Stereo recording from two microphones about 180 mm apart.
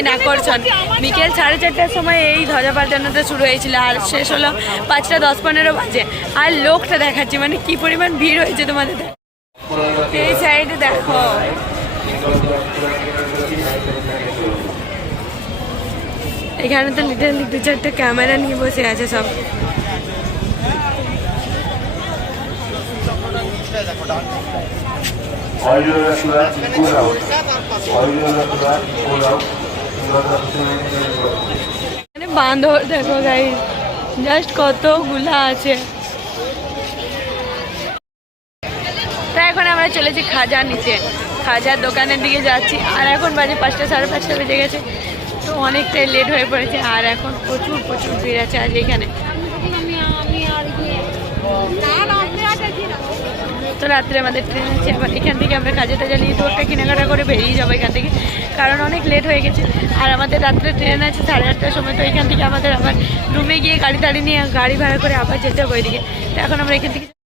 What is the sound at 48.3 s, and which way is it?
Speech, centre (ahead or behind).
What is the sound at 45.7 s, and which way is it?
Speech, 5° right (ahead or behind).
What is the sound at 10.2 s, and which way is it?
A woman's voice, centre (ahead or behind).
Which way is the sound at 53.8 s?
10° right (ahead or behind).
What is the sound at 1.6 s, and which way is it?
Speech, 10° right (ahead or behind).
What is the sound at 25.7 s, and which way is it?
Speech, centre (ahead or behind).